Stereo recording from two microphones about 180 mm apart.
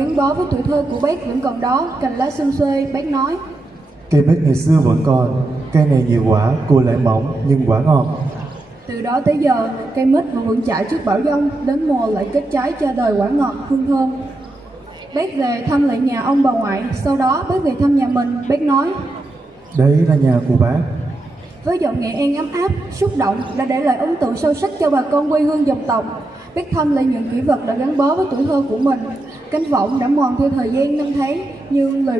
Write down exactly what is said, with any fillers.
Gắn bó với tuổi thơ của bác vẫn còn đó, cành lá xum xuê, bác nói. Cây bách ngày xưa vẫn còn, cây này nhiều quả, cua lại mỏng nhưng quả ngọt. Từ đó tới giờ, cây mít vẫn vững chãi trước bão giông, đến mùa lại kết trái cho đời quả ngọt hương thơm. Bác về thăm lại nhà ông bà ngoại, sau đó bác về thăm nhà mình, bác nói. Đây là nhà của bác. Với giọng Nghệ An ấm áp, xúc động đã để lại ấn tượng sâu sắc cho bà con quê hương dòng tộc. Bác thăm lại những kỷ vật đã gắn bó với tuổi thơ của mình. Cánh võng đã mòn theo thời gian năm tháng, nhưng lời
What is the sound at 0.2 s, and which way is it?
A woman's voice, 20° right (ahead or behind).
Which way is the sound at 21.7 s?
20° right (ahead or behind).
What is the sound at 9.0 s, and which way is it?
A woman's voice, 20° right (ahead or behind).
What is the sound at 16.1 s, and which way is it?
A woman's voice, 15° right (ahead or behind).